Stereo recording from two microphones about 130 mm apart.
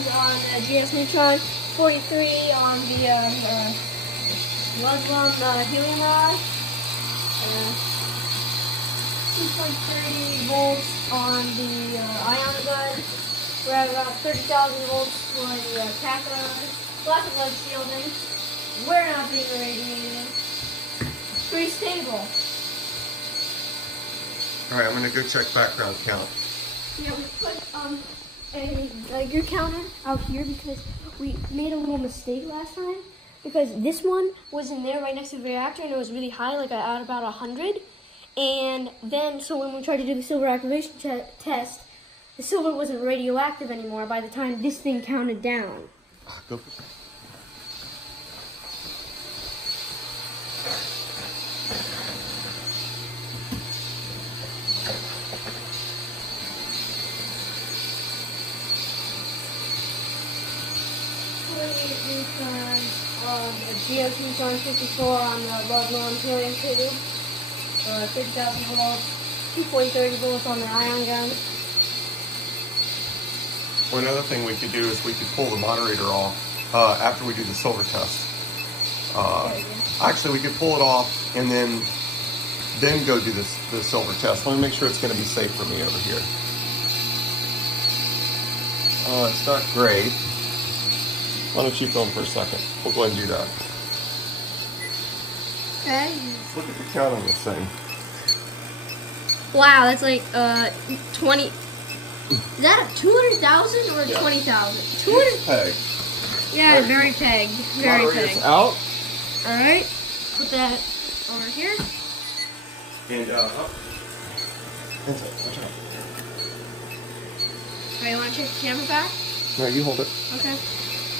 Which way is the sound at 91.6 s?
55° right (ahead or behind).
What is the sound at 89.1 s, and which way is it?
Speech, 20° right (ahead or behind).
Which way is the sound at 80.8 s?
25° right (ahead or behind).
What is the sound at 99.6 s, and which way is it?
Speech, 5° right (ahead or behind).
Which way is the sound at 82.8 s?
25° right (ahead or behind).